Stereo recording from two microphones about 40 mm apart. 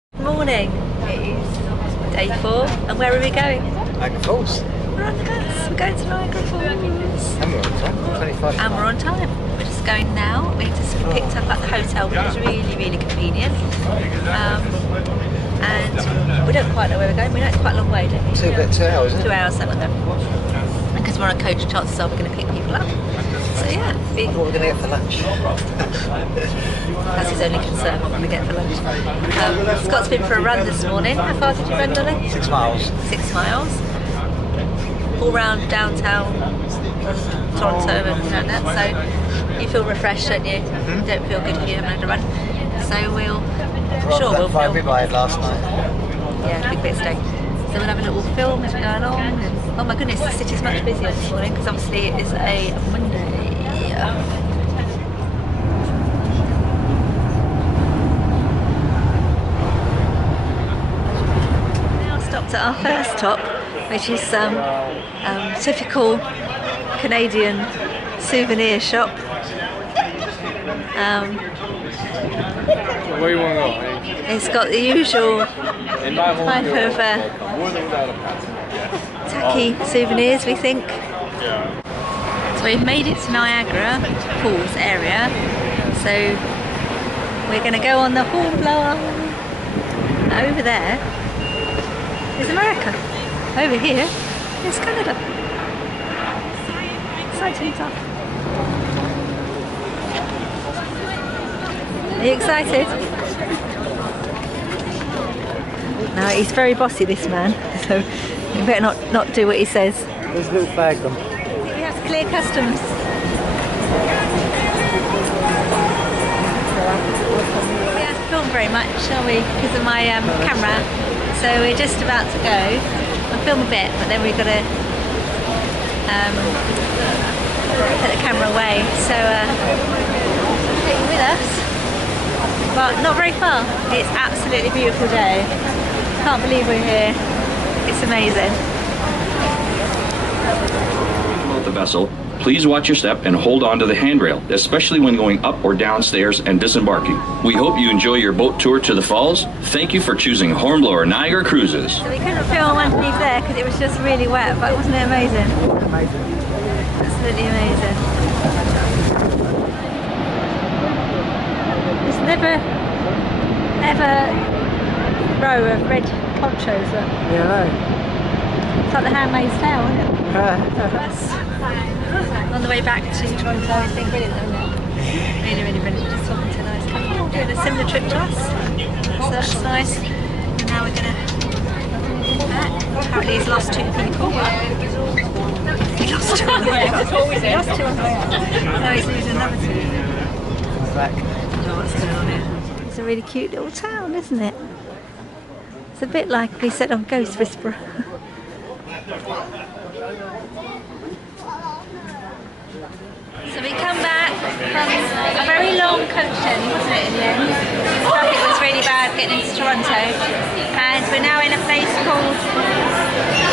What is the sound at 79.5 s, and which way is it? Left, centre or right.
Speech, centre.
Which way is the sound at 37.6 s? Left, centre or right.
Centre.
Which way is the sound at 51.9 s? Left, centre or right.
Left.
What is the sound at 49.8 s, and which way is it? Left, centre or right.
Speech, centre.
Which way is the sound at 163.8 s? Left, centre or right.
Centre.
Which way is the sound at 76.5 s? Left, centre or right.
Centre.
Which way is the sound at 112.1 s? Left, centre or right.
Centre.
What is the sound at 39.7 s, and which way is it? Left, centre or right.
Speech, centre.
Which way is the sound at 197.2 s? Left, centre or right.
Centre.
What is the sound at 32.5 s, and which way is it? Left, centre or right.
Speech, centre.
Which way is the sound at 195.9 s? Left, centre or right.
Centre.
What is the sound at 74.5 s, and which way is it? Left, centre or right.
Speech, centre.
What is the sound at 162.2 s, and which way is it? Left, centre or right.
Speech, centre.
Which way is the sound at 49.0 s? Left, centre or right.
Centre.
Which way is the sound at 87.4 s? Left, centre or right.
Centre.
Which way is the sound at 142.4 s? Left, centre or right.
Right.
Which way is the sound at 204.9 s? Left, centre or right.
Centre.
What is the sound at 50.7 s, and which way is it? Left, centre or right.
Speech, centre.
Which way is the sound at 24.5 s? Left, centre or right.
Left.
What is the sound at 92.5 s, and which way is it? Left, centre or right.
Speech, centre.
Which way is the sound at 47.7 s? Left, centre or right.
Centre.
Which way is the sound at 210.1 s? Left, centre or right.
Centre.